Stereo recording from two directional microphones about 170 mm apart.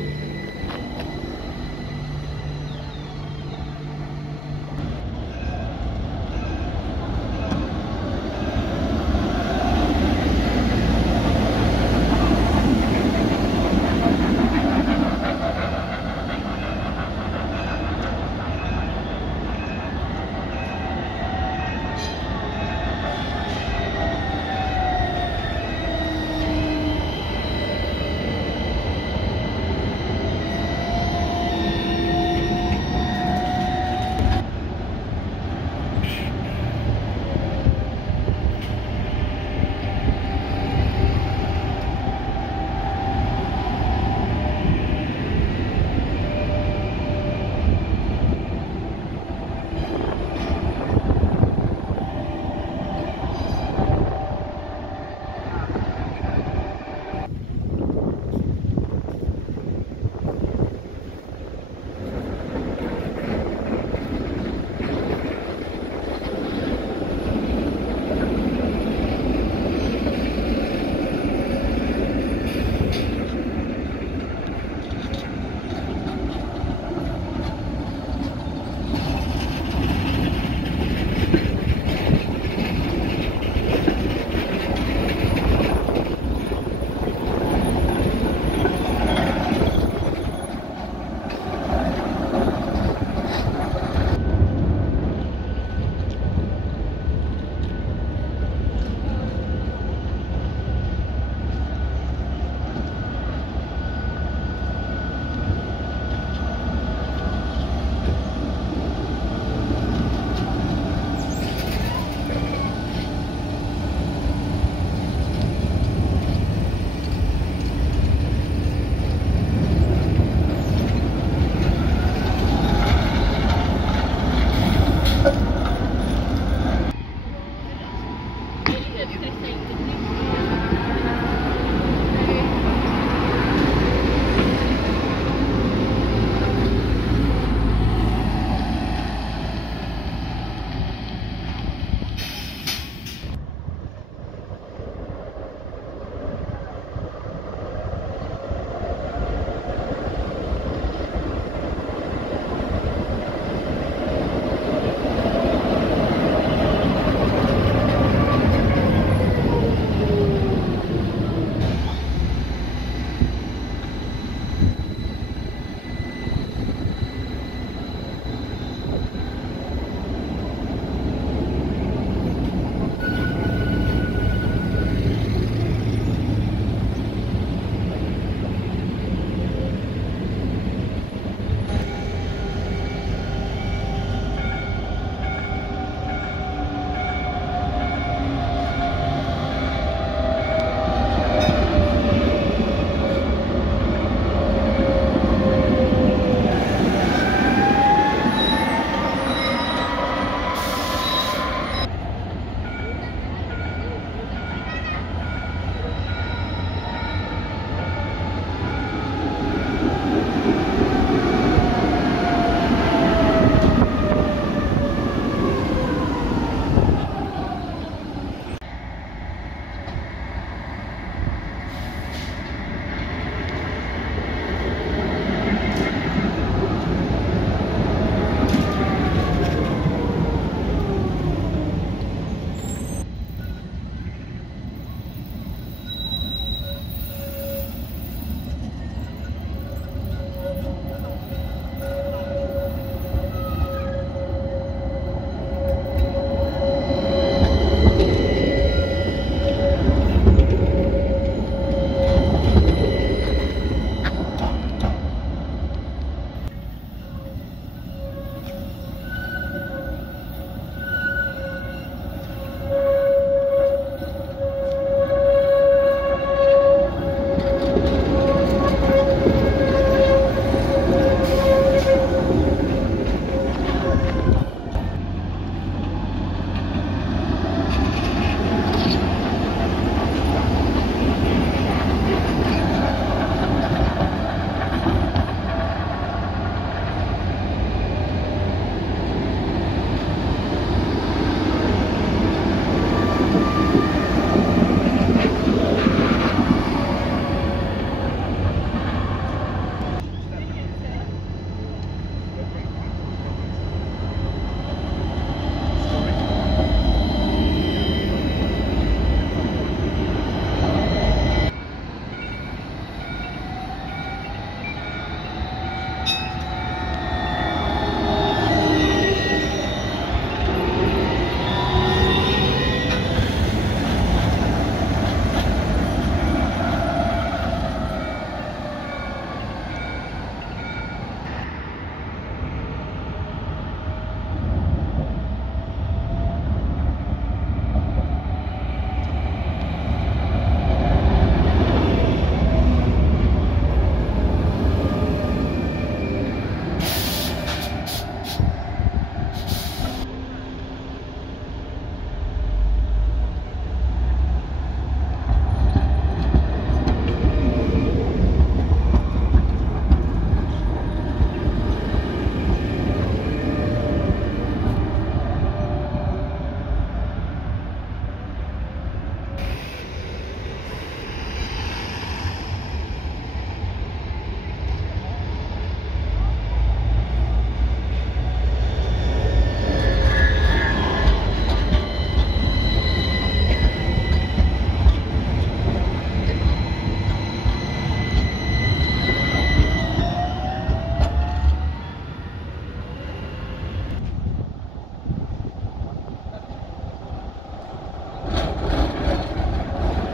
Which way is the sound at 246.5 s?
10° left (ahead or behind).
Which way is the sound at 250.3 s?
55° right (ahead or behind).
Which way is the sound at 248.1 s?
50° right (ahead or behind).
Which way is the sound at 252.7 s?
45° right (ahead or behind).